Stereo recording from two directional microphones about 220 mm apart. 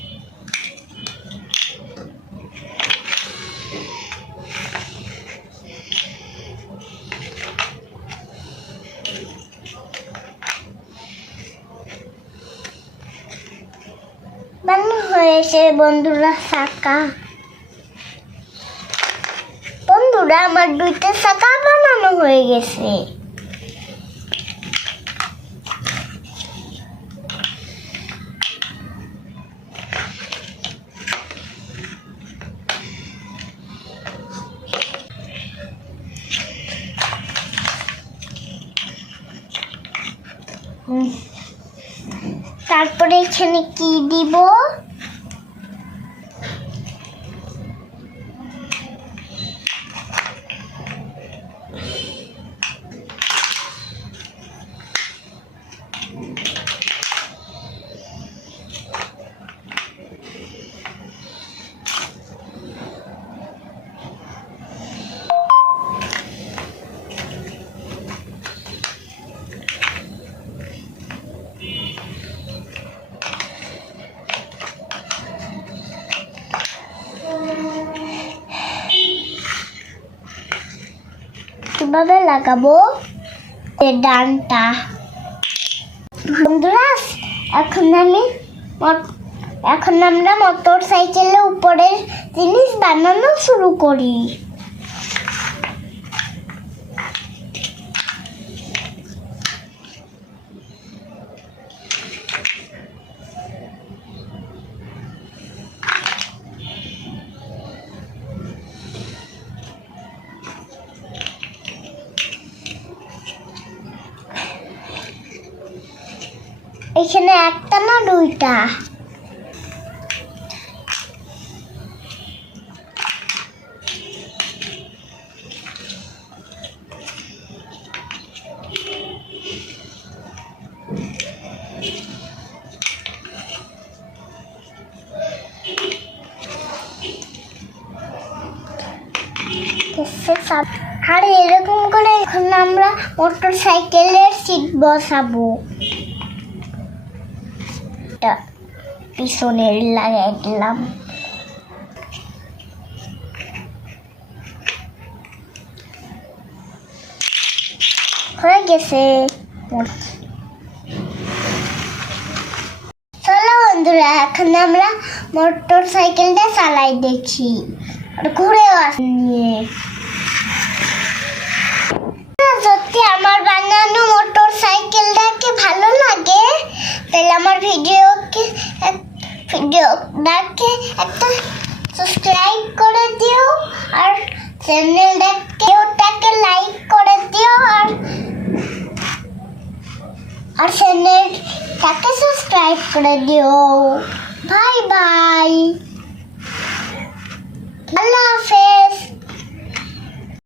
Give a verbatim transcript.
হয়েছে বন্ধুরা চাকা। বন্ধুরা আমার দুইটা চাকা বানানো হয়ে গেছে। তারপরে এখানে কি দিব? কিভাবে লাগাবো এই ডানটা? বন্ধুরা এখন আমি এখন আমরা মোটর সাইকেলের উপরের জিনিস বানানো শুরু করি। এখানে একটা না দুইটা? আর এরকম করে এখন আমরা মোটর সাইকেলের সিট বসাবো। পিছনে লাগাই দিলাম। হয়ে গেছে। চলো বন্ধুরা এখন আমরা মোটর সাইকেলটা চালাই দেখি আর ঘুরেও আসি। যদি আমার বানানো মোটর সাইকেলটাকে ভালো লাগে তাহলে আমার ভিডিওকে ভিডিওটাকে একটা সাবস্ক্রাইব করে দিও আর চ্যানেলটাকে লাইক করে দিও আর আর চ্যানেলটাকে সাবস্ক্রাইব করে দিও। বাই বাই, আল্লাহ হাফেজ।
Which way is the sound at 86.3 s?
5° left (ahead or behind).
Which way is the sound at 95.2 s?
5° left (ahead or behind).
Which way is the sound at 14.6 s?
Centre (ahead or behind).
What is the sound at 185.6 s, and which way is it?
Child singing, 10° right (ahead or behind).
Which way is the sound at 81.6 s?
5° right (ahead or behind).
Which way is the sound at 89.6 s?
10° right (ahead or behind).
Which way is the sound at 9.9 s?
5° right (ahead or behind).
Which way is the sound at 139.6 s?
5° right (ahead or behind).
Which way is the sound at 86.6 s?
10° right (ahead or behind).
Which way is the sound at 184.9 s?
20° right (ahead or behind).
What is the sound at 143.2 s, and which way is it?
A child's voice, 5° right (ahead or behind).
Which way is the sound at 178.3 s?
5° right (ahead or behind).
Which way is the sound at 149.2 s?
5° right (ahead or behind).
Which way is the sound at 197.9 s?
15° right (ahead or behind).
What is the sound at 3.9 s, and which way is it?
Music, 5° right (ahead or behind).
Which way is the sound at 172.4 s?
Centre (ahead or behind).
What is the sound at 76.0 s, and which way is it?
Music, 15° right (ahead or behind).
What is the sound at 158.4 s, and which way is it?
A child's voice, 5° right (ahead or behind).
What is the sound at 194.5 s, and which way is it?
Child singing, 15° right (ahead or behind).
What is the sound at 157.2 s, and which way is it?
Crushing, 15° left (ahead or behind).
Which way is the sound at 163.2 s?
Centre (ahead or behind).